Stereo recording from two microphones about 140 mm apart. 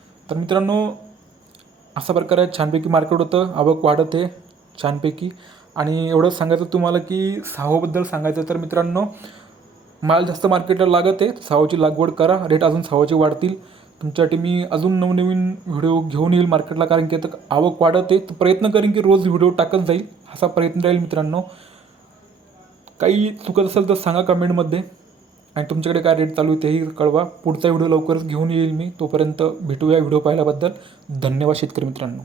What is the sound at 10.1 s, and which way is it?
Speech, 35° right (ahead or behind).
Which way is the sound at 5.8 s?
25° right (ahead or behind).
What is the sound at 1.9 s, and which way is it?
Speech, 40° right (ahead or behind).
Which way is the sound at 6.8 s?
25° right (ahead or behind).